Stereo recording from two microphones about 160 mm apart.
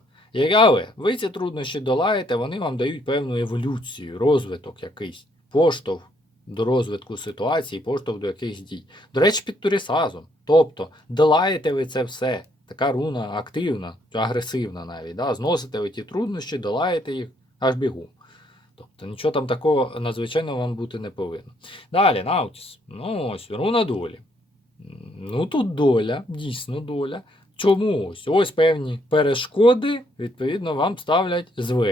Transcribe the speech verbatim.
Але ви ці труднощі долаєте, вони вам дають певну еволюцію, розвиток якийсь, поштовх до розвитку ситуації, поштовх до якихось дій. До речі, під Турісазом. Тобто, долаєте ви це все. Така руна активна, агресивна навіть. Да? Зносите ви ті труднощі, долаєте їх аж бігом. Тобто, нічого там такого надзвичайного вам бути не повинно. Далі, Наутіс. Ну ось, руна долі. Ну тут доля, дійсно доля. Чому ось? Ось певні перешкоди, відповідно, вам ставлять зверху.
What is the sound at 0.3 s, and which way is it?
Speech, 30° left (ahead or behind).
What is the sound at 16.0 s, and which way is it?
Speech, 25° left (ahead or behind).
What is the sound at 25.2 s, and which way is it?
Speech, 35° left (ahead or behind).